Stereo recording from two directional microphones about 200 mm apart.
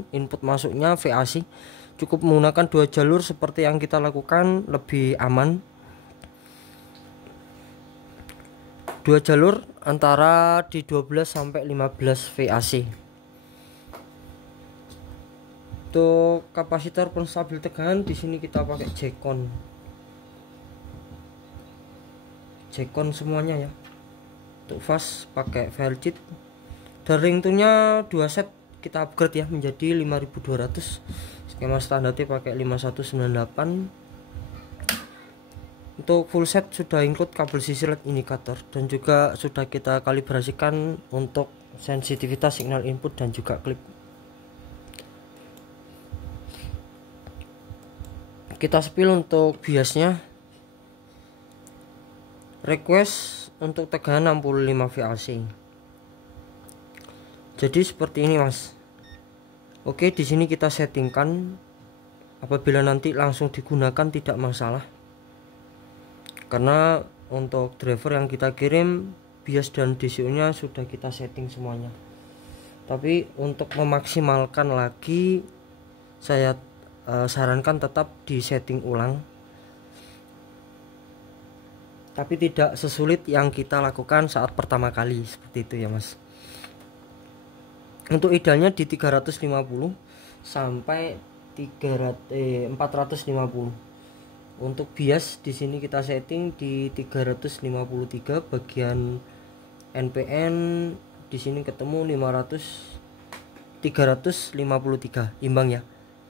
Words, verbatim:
input masuknya V A C. Cukup menggunakan dua jalur seperti yang kita lakukan, lebih aman. Dua jalur antara di dua belas sampai lima belas V A C. Untuk kapasitor penstabil tegangan di sini kita pakai J-Con. J-Con semuanya ya. Untuk fast pakai Velcit. Dan ringtone-nya dua set kita upgrade ya menjadi lima ribu dua ratus. Skema standarnya pakai lima satu sembilan delapan. Untuk full set sudah include kabel sisi L E D indikator dan juga sudah kita kalibrasikan untuk sensitivitas signal input dan juga klip. Kita spill untuk biasnya. Request untuk tegangan enam puluh lima V A C. Jadi seperti ini Mas. Oke, di sini kita settingkan. Apabila nanti langsung digunakan tidak masalah. Karena untuk driver yang kita kirim, bias dan D C U-nya sudah kita setting semuanya. Tapi untuk memaksimalkan lagi, saya uh, sarankan tetap di setting ulang. Tapi tidak sesulit yang kita lakukan saat pertama kali, seperti itu ya Mas. Untuk idealnya di tiga ratus lima puluh sampai empat ratus lima puluh. Untuk bias di sini kita setting di tiga ratus lima puluh tiga, bagian N P N di sini ketemu lima ratus tiga ratus lima puluh tiga, imbang ya.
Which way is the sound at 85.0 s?
60° left (ahead or behind).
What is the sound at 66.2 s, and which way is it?
Speech, 60° left (ahead or behind).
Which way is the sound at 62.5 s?
60° left (ahead or behind).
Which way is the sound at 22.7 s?
55° left (ahead or behind).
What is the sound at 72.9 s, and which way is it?
Speech, 45° left (ahead or behind).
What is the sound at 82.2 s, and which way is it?
Speech, 45° left (ahead or behind).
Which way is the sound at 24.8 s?
65° left (ahead or behind).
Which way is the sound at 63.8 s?
60° left (ahead or behind).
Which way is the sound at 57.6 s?
60° left (ahead or behind).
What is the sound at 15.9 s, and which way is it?
Speech, 60° left (ahead or behind).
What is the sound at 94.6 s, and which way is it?
Speech, 50° left (ahead or behind).